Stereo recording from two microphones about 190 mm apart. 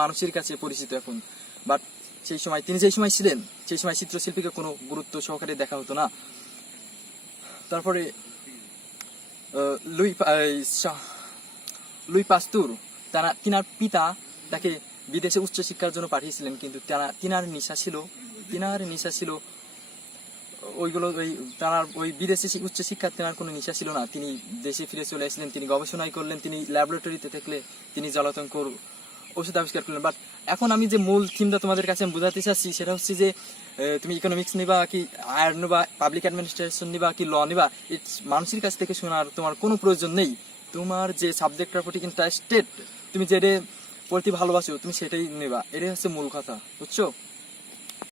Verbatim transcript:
মানুষের কাছে পরিচিত এখন, বাট সেই সময় তিনি যেই সময় ছিলেন সেই সময় চিত্রশিল্পীকে কোনো গুরুত্ব সহকারে দেখা হতো না। তারপরে লুই লুই পাস্তুর তারা তিনার পিতা তাকে বিদেশে উচ্চশিক্ষার জন্য পাঠিয়েছিলেন, কিন্তু তারা তিনার নেশা ছিল তিনার নেশা ছিল ওইগুলো ওই তার ওই বিদেশে উচ্চশিক্ষার তেনার কোনো নেশা ছিল না। তিনি দেশে ফিরে চলে আসলেন, তিনি গবেষণাই করলেন, তিনি ল্যাবরেটরিতে থাকলে তিনি জলাতঙ্কর ওষুধ আবিষ্কার করলেন। বাট এখন আমি যে মূল থিমটা তোমাদের কাছে আমি বোঝাতে চাচ্ছি সেটা হচ্ছে যে তুমি ইকোনমিক্স নিবা কি আয়ার নিবা, পাবলিক অ্যাডমিনিস্ট্রেশন নিবা কি ল নিবা, ইটস মানুষের কাছ থেকে শোনার তোমার কোনো প্রয়োজন নেই। তোমার যে সাবজেক্টটার প্রতি ইন্টারেস্টেড, তুমি যেটা পড়তে ভালোবাসো তুমি সেটাই নেবা, এটাই হচ্ছে মূল কথা, বুঝছো?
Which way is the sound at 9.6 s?
15° right (ahead or behind).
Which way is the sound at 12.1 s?
20° right (ahead or behind).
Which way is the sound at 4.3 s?
20° right (ahead or behind).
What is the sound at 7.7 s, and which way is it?
Speech, 15° right (ahead or behind).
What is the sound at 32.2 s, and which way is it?
Speech, 25° right (ahead or behind).